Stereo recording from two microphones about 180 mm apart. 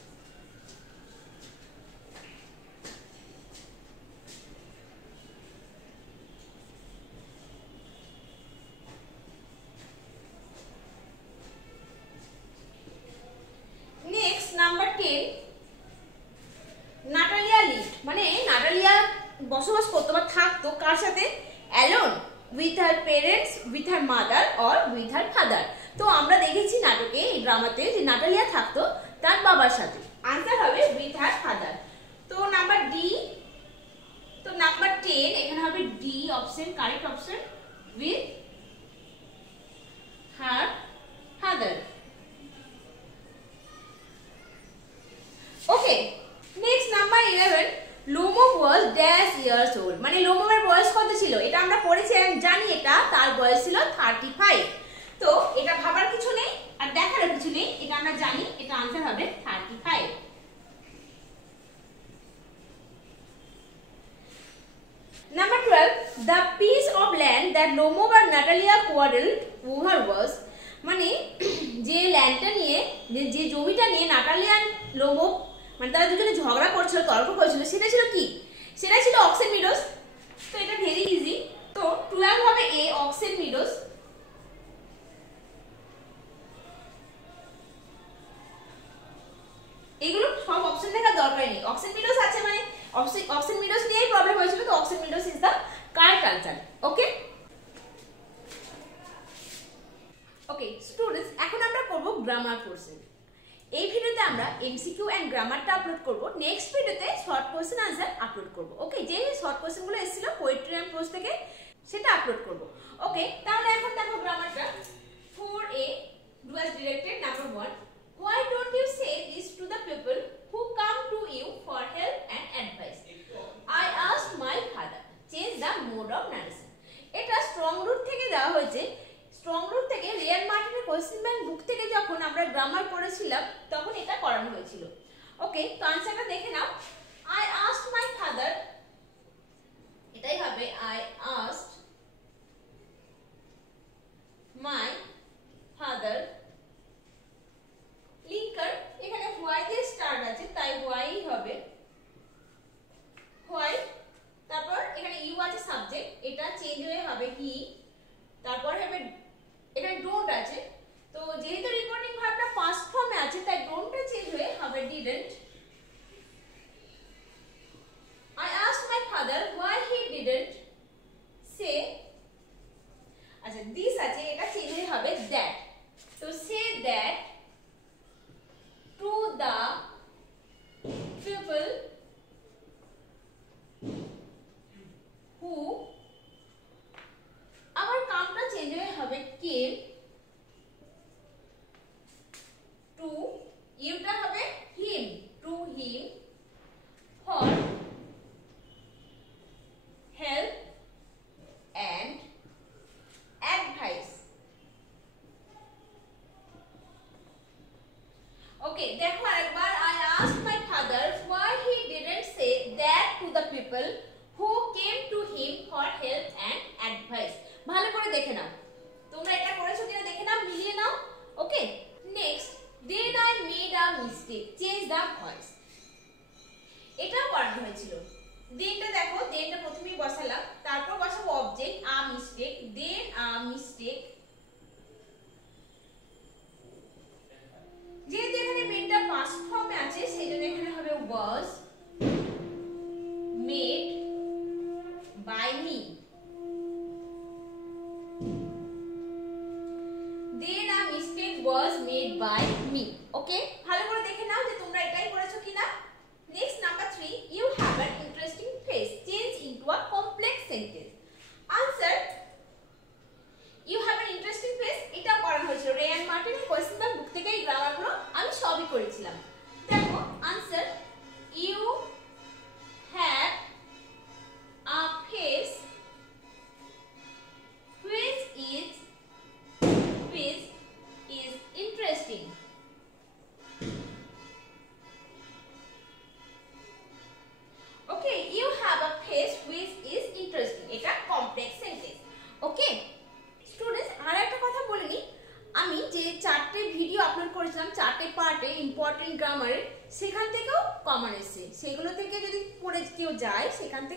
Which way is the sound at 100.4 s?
15° right (ahead or behind).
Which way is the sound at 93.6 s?
20° right (ahead or behind).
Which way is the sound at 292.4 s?
20° right (ahead or behind).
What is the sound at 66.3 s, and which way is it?
A woman's voice, 15° right (ahead or behind).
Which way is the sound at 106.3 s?
15° right (ahead or behind).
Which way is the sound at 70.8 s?
15° right (ahead or behind).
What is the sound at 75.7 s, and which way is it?
A woman's voice, 15° right (ahead or behind).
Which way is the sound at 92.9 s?
20° right (ahead or behind).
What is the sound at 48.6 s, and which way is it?
A woman's voice, 15° right (ahead or behind).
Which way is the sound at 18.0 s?
15° right (ahead or behind).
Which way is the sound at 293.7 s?
15° right (ahead or behind).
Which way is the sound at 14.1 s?
15° right (ahead or behind).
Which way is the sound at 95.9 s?
15° right (ahead or behind).